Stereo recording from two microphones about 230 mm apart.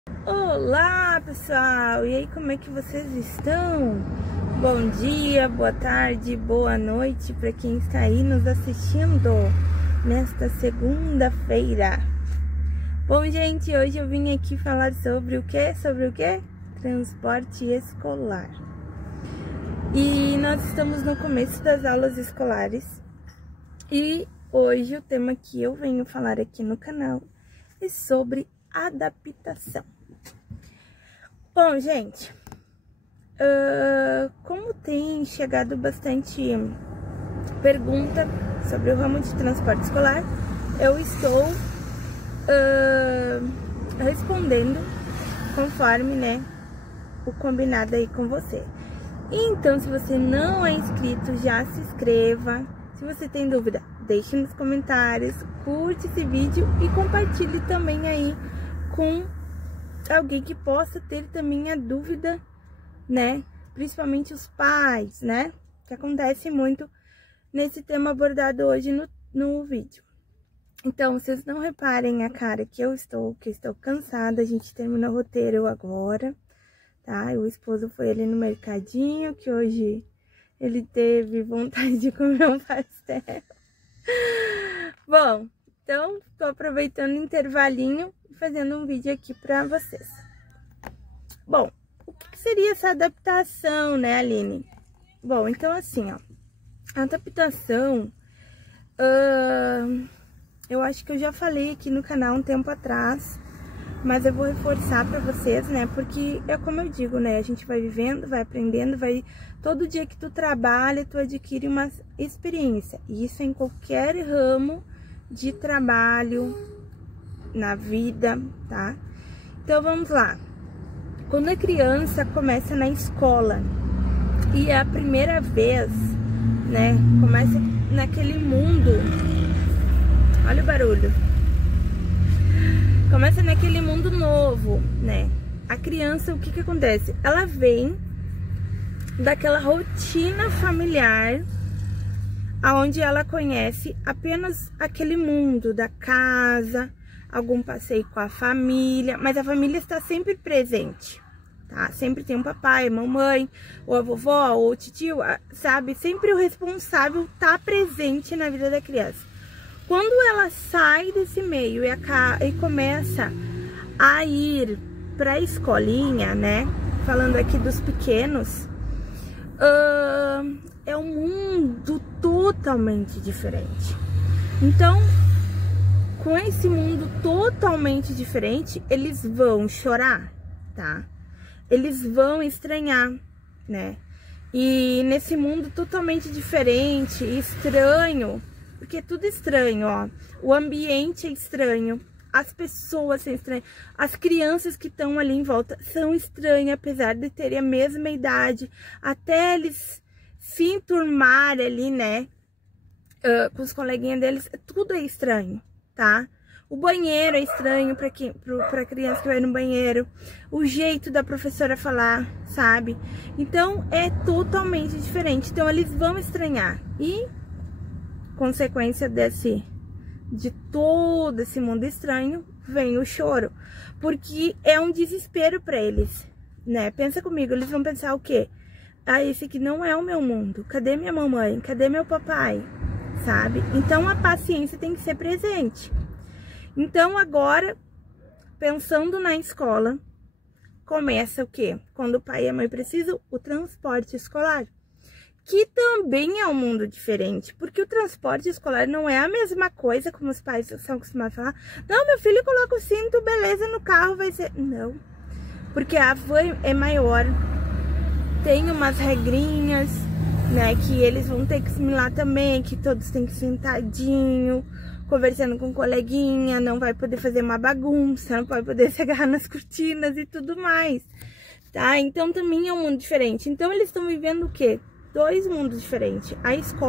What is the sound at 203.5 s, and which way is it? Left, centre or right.
A woman's voice, centre.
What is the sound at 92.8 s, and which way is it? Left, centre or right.
Speech, right.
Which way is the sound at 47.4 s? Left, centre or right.
Centre.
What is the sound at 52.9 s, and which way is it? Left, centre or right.
A woman's voice, centre.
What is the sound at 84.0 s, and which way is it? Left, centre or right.
Gasp, right.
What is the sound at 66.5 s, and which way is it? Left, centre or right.
A woman's voice, centre.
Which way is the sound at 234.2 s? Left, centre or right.
Centre.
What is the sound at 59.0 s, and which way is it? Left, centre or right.
Speech, right.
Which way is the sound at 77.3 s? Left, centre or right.
Centre.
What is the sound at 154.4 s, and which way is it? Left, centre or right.
Speech, centre.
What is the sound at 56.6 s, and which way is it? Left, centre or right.
Speech, right.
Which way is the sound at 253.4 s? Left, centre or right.
Centre.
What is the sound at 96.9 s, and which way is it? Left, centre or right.
A woman's voice, centre.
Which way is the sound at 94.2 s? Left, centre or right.
Left.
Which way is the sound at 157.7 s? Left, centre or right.
Centre.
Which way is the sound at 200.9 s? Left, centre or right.
Centre.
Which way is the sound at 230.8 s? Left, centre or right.
Centre.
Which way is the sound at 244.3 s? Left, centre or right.
Centre.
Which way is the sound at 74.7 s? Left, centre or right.
Centre.